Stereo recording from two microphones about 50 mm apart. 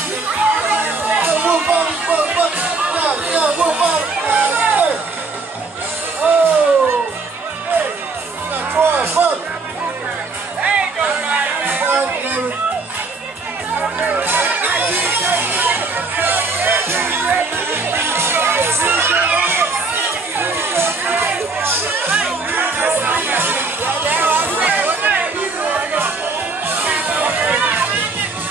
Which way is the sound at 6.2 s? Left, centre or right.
Right.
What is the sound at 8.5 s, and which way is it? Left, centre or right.
Music, right.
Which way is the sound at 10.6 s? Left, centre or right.
Right.